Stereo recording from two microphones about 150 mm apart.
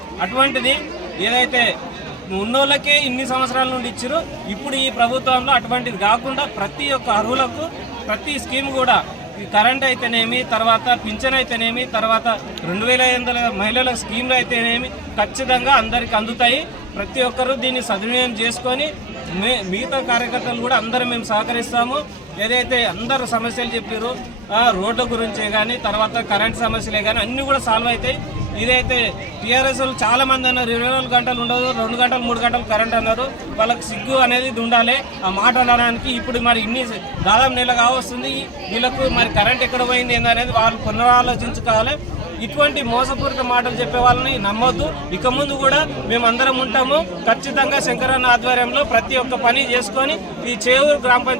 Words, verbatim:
అటువంటిది ఏదైతే ఉన్నోళ్ళకే ఇన్ని సంవత్సరాల నుండి ఇచ్చారు, ఇప్పుడు ఈ ప్రభుత్వంలో అటువంటిది కాకుండా ప్రతి ఒక్క అర్హులకు ప్రతి స్కీమ్ కూడా కరెంట్ అయితేనేమి, తర్వాత పింఛన్ అయితేనేమి, తర్వాత రెండు వేల ఐదు వందల మహిళల స్కీమ్లు అయితేనేమి ఖచ్చితంగా అందరికి అందుతాయి. ప్రతి ఒక్కరూ దీన్ని సద్వినియోగం చేసుకొని మే మిగతా కార్యకర్తలు కూడా అందరూ మేము సహకరిస్తాము. ఏదైతే అందరూ సమస్యలు చెప్పారో రోడ్ల గురించే కానీ, తర్వాత కరెంట్ సమస్యలే కానీ అన్నీ కూడా సాల్వ్ అవుతాయి. ఇదైతే టీఆర్ఎస్ చాలా మంది అన్నారు ఇరవై నాలుగు గంటలు ఉండదు, రెండు గంటలు మూడు గంటలు కరెంట్ అన్నారు. వాళ్ళకి సిగ్గు అనేది ఉండాలి ఆ మాట అనడానికి. ఇప్పుడు మరి ఇన్ని దాదాపు నెల కావస్తుంది, వీళ్ళకు మరి కరెంట్ ఎక్కడ పోయింది ఏందనేది వాళ్ళు పునరాలోచించుకోవాలి. ఇటువంటి మోసపూరిత మాటలు చెప్పే వాళ్ళని నమ్మొద్దు. ఇక ముందు కూడా మేమందరం ఉంటాము. ఖచ్చితంగా శంకరన్న ఆధ్వర్యంలో ప్రతి ఒక్క పని చేసుకొని ఈ చేవూరు గ్రామ పంచాయతీ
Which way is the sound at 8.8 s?
30° left (ahead or behind).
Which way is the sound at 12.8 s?
30° left (ahead or behind).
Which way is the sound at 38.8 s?
30° left (ahead or behind).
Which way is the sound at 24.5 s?
30° left (ahead or behind).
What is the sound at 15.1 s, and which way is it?
Speech, 25° left (ahead or behind).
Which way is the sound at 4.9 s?
30° left (ahead or behind).